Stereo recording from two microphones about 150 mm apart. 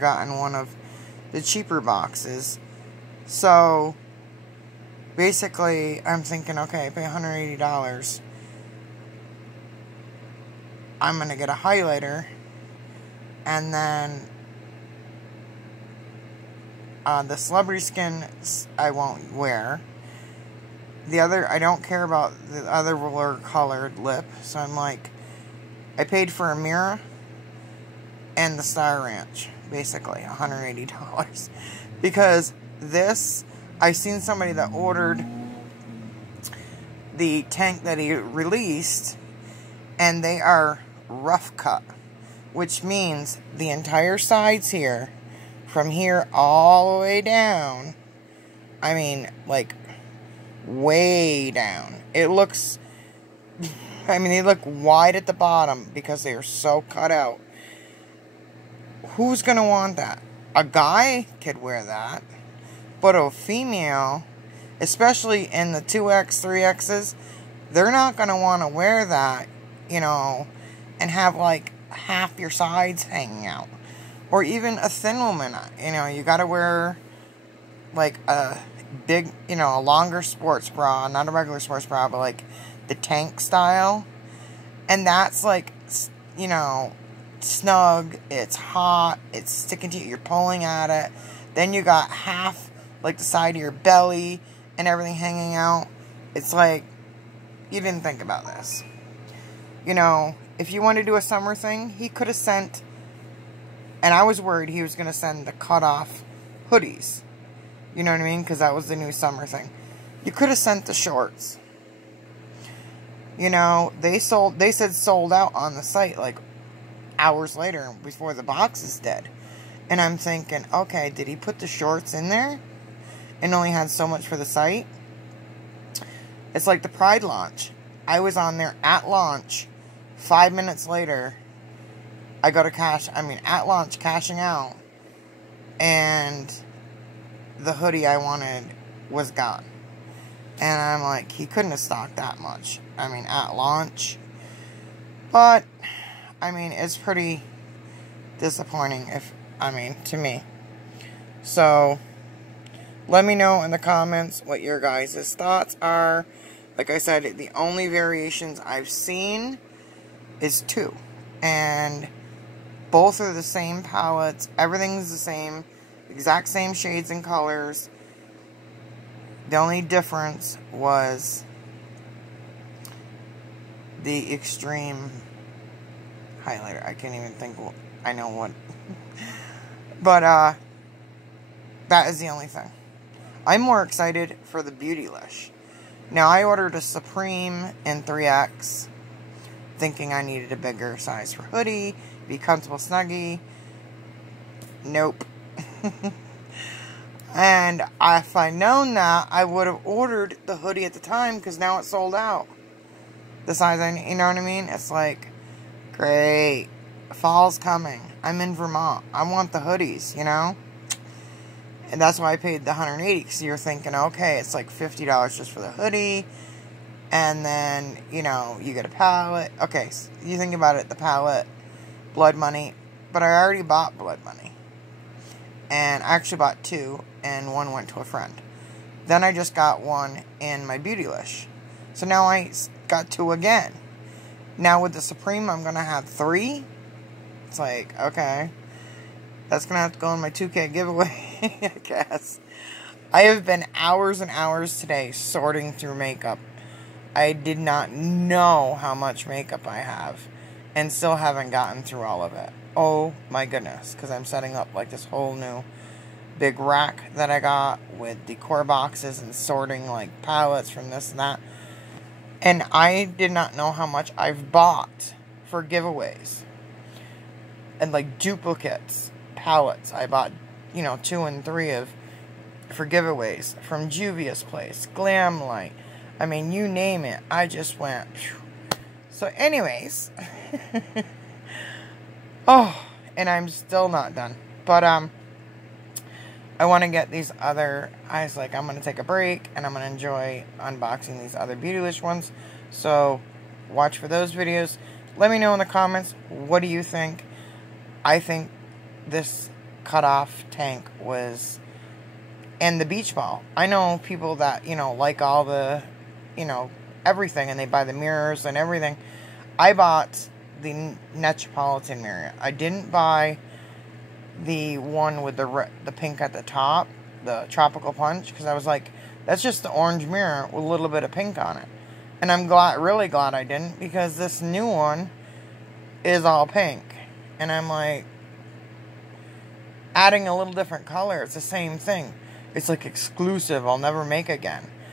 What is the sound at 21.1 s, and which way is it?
A woman's voice, 20° right (ahead or behind).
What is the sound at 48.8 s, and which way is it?
Speech, 10° right (ahead or behind).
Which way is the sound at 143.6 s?
25° right (ahead or behind).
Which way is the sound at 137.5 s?
25° right (ahead or behind).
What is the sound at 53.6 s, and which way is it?
Speech, 10° right (ahead or behind).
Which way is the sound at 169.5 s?
25° right (ahead or behind).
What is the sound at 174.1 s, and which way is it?
A woman's voice, 25° right (ahead or behind).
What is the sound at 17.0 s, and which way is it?
A woman's voice, 20° right (ahead or behind).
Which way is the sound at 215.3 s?
20° right (ahead or behind).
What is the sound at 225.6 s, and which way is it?
Speech, 20° right (ahead or behind).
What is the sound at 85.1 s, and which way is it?
Speech, 15° right (ahead or behind).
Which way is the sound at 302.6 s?
10° right (ahead or behind).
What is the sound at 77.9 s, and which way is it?
Speech, 20° right (ahead or behind).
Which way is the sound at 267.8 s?
5° right (ahead or behind).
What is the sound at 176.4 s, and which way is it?
A woman's voice, 25° right (ahead or behind).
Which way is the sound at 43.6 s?
10° right (ahead or behind).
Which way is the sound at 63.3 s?
10° right (ahead or behind).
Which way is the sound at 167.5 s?
25° right (ahead or behind).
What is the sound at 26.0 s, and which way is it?
Speech, 20° right (ahead or behind).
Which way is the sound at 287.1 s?
10° right (ahead or behind).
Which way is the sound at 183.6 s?
25° right (ahead or behind).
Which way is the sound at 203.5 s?
20° right (ahead or behind).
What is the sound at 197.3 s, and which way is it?
Speech, 20° right (ahead or behind).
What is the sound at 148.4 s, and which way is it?
Speech, 25° right (ahead or behind).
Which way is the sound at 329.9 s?
5° right (ahead or behind).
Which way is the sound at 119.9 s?
25° right (ahead or behind).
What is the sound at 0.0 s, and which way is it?
A woman's voice, 20° right (ahead or behind).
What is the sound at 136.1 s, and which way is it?
Speech, 25° right (ahead or behind).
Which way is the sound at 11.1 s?
20° right (ahead or behind).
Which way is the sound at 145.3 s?
25° right (ahead or behind).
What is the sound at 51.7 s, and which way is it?
Speech, 10° right (ahead or behind).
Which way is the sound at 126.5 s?
25° right (ahead or behind).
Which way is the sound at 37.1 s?
20° right (ahead or behind).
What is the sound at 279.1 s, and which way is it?
Speech, 10° right (ahead or behind).